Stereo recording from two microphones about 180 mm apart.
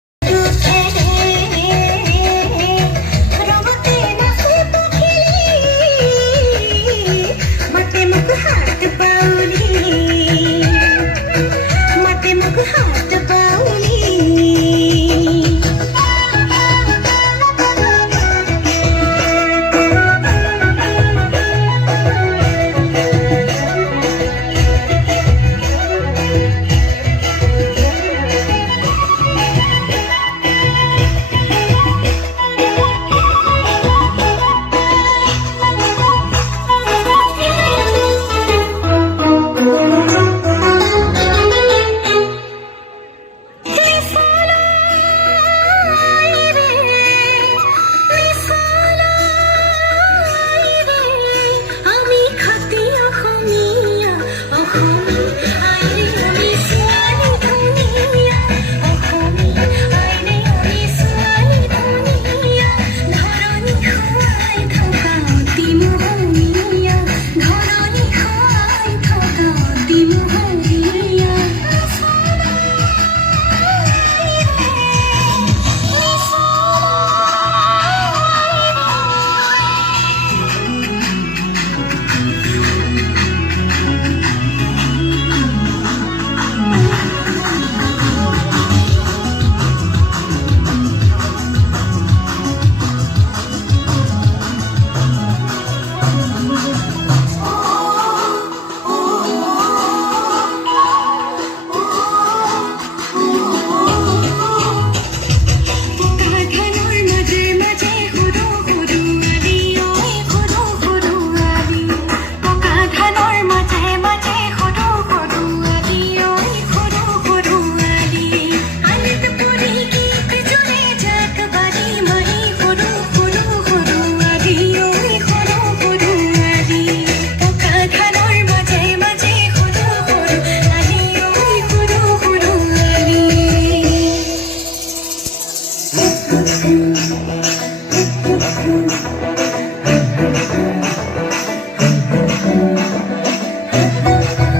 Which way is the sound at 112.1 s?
5° right (ahead or behind).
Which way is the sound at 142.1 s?
15° left (ahead or behind).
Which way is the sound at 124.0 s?
60° right (ahead or behind).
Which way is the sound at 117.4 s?
45° right (ahead or behind).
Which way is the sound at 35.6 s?
15° left (ahead or behind).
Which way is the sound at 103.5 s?
25° right (ahead or behind).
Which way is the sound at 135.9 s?
55° left (ahead or behind).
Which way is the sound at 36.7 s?
Centre (ahead or behind).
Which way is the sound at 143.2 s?
30° left (ahead or behind).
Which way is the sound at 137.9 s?
15° left (ahead or behind).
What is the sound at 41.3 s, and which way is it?
Music, 25° right (ahead or behind).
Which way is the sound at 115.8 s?
30° right (ahead or behind).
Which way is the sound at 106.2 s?
40° right (ahead or behind).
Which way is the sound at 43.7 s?
35° right (ahead or behind).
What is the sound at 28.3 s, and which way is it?
Music, 55° left (ahead or behind).